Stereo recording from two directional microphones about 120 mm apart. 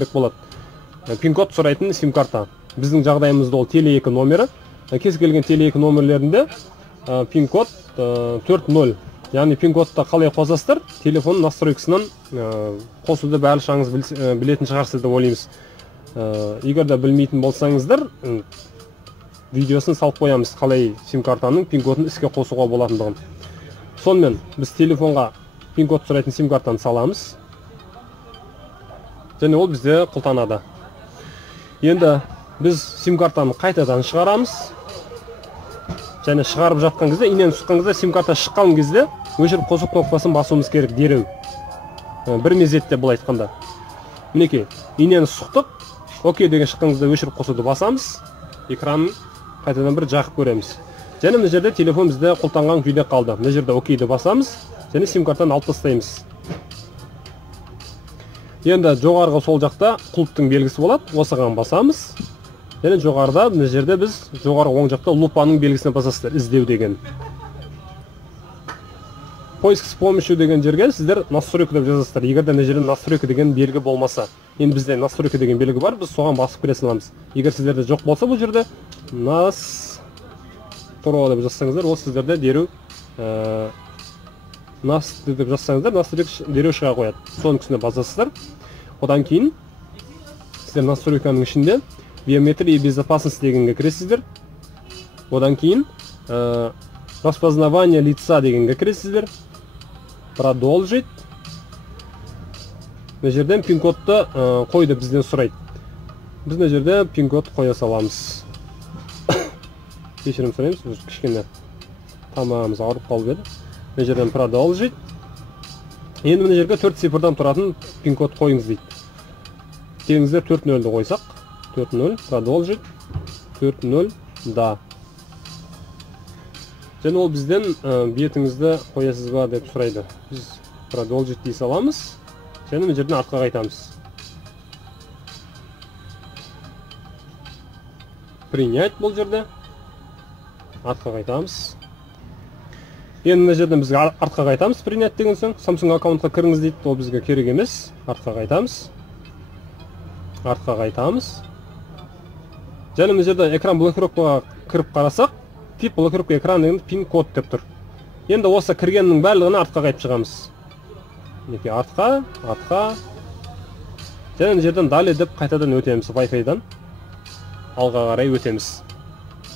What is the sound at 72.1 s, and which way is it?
Speech, 45° left (ahead or behind).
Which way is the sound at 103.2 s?
55° left (ahead or behind).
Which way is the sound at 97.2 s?
45° left (ahead or behind).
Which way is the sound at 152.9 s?
55° left (ahead or behind).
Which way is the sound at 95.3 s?
50° left (ahead or behind).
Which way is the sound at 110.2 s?
60° left (ahead or behind).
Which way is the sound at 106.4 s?
55° left (ahead or behind).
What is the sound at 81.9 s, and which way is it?
Speech, 35° left (ahead or behind).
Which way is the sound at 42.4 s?
40° left (ahead or behind).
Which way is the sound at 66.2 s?
40° left (ahead or behind).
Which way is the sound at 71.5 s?
65° left (ahead or behind).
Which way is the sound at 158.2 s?
55° left (ahead or behind).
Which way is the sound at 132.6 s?
50° left (ahead or behind).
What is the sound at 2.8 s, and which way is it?
Speech, 45° left (ahead or behind).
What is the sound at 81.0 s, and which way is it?
Speech, 55° left (ahead or behind).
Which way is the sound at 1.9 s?
25° left (ahead or behind).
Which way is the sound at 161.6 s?
45° left (ahead or behind).